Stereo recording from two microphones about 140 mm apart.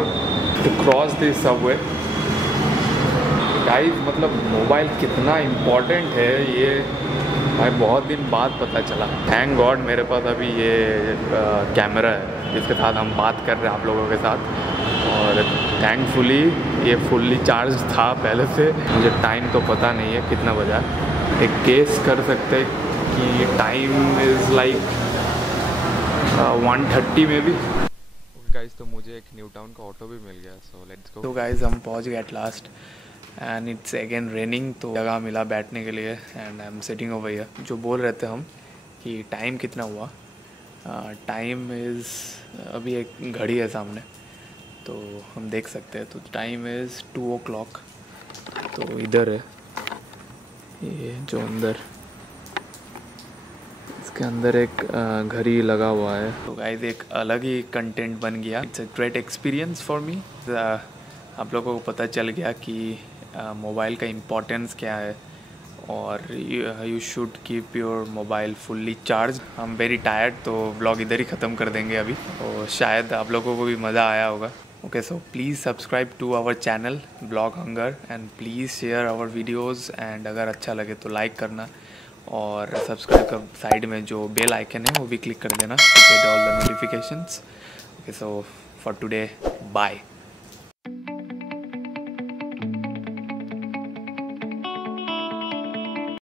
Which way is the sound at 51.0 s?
Centre (ahead or behind).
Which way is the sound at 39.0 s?
Centre (ahead or behind).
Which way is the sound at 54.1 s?
5° right (ahead or behind).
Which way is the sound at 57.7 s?
Centre (ahead or behind).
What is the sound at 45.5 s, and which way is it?
Speech, centre (ahead or behind).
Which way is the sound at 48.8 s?
40° right (ahead or behind).